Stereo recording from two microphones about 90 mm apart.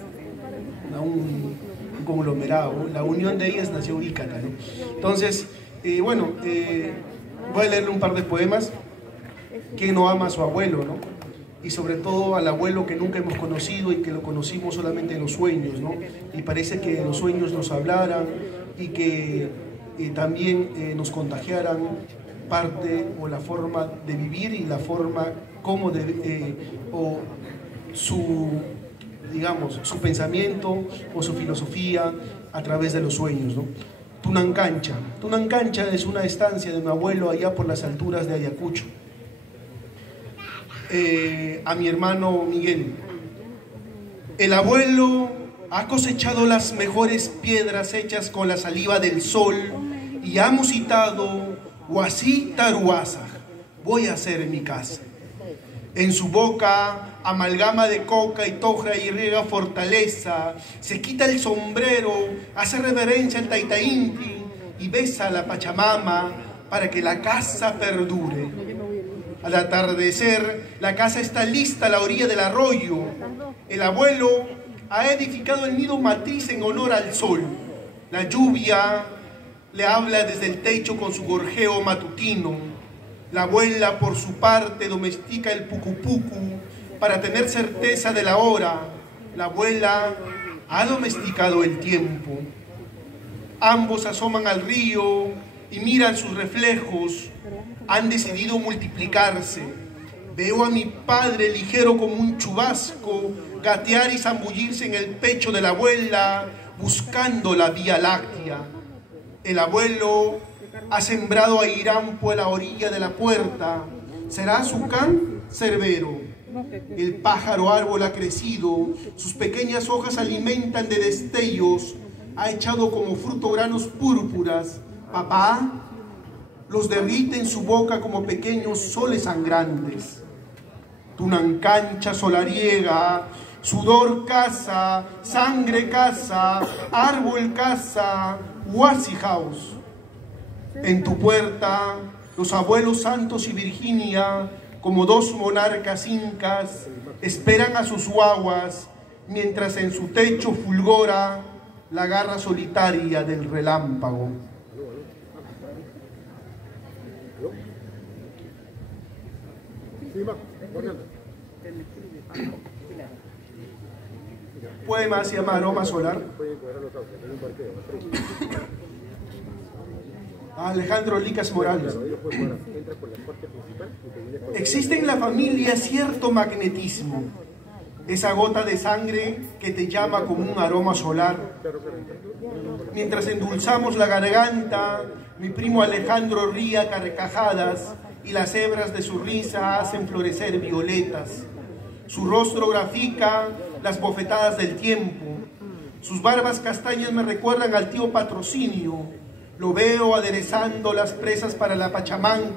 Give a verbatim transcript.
un, un conglomerado, la unión de ellas nació Ícata, ¿no? Entonces, eh, bueno, eh, voy a leerle un par de poemas. ¿Quién no ama a su abuelo, no? Y sobre todo al abuelo que nunca hemos conocido y que lo conocimos solamente en los sueños, ¿no? Y parece que los sueños nos hablaran y que eh, también eh, nos contagiaran parte o la forma de vivir y la forma como de, eh, o su, digamos, su pensamiento o su filosofía a través de los sueños, ¿no? Tunancancha. Tunancancha es una estancia de mi abuelo allá por las alturas de Ayacucho. Eh, a mi hermano Miguel. El abuelo ha cosechado las mejores piedras hechas con la saliva del sol y ha musitado Huasí Taruasa, voy a hacer mi casa. En su boca, amalgama de coca y toja y riega fortaleza, se quita el sombrero, hace reverencia al Taita Inti y besa a la Pachamama para que la casa perdure. Al atardecer, la casa está lista a la orilla del arroyo. El abuelo ha edificado el nido matriz en honor al sol. La lluvia le habla desde el techo con su gorjeo matutino. La abuela, por su parte, domestica el pucupucu para tener certeza de la hora. La abuela ha domesticado el tiempo. Ambos asoman al río y miran sus reflejos. Han decidido multiplicarse. Veo a mi padre ligero como un chubasco gatear y zambullirse en el pecho de la abuela buscando la Vía Láctea. El abuelo ha sembrado a Irampo a la orilla de la puerta. Será su can cerbero. El pájaro árbol ha crecido, sus pequeñas hojas alimentan de destellos. Ha echado como fruto granos púrpuras. Papá los derrite en su boca como pequeños soles sangrantes. Tunancancha solariega, sudor casa, sangre casa, árbol casa, Huasi House. En tu puerta, los abuelos Santos y Virginia, como dos monarcas incas, esperan a sus guaguas, mientras en su techo fulgora la garra solitaria del relámpago. Poema se llama Aroma Solar. Alejandro Licas Morales. Existe en la familia cierto magnetismo, esa gota de sangre que te llama como un aroma solar. Mientras endulzamos la garganta, mi primo Alejandro ríe a carcajadas y las hebras de su risa hacen florecer violetas. Su rostro grafica las bofetadas del tiempo. Sus barbas castañas me recuerdan al tío Patrocinio. Lo veo aderezando las presas para la Pachamanca.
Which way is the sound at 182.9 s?
20° left (ahead or behind).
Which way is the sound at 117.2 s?
30° left (ahead or behind).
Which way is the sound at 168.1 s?
30° left (ahead or behind).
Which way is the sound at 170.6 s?
30° left (ahead or behind).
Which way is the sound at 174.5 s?
25° left (ahead or behind).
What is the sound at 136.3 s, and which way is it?
A man's voice, 30° left (ahead or behind).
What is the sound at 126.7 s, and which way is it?
A man's voice, 25° left (ahead or behind).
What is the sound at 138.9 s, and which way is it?
A man's voice, 30° left (ahead or behind).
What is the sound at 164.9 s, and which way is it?
A woman's voice, 25° left (ahead or behind).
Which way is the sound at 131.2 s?
25° left (ahead or behind).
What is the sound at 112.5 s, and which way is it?
A man's voice, 30° left (ahead or behind).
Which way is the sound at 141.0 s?
25° left (ahead or behind).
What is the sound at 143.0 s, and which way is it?
A man's voice, 35° left (ahead or behind).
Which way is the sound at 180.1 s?
20° left (ahead or behind).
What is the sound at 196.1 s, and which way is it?
A man's voice, 20° left (ahead or behind).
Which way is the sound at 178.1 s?
25° left (ahead or behind).